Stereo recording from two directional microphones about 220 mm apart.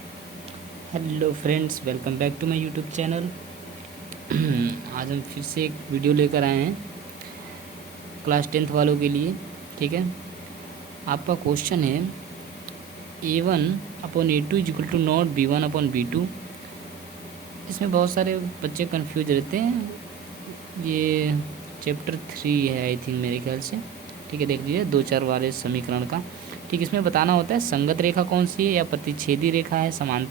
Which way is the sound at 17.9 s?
40° right (ahead or behind).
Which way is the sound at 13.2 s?
40° right (ahead or behind).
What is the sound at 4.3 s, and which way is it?
A man's voice, 40° right (ahead or behind).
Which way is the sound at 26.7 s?
40° right (ahead or behind).